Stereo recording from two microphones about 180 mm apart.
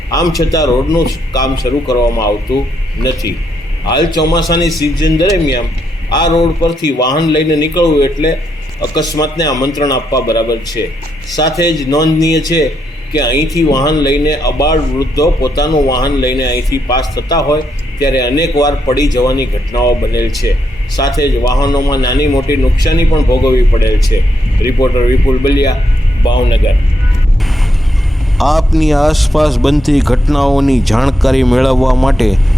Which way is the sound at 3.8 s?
25° left (ahead or behind).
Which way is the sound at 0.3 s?
20° left (ahead or behind).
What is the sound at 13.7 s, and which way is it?
A man's voice, 20° left (ahead or behind).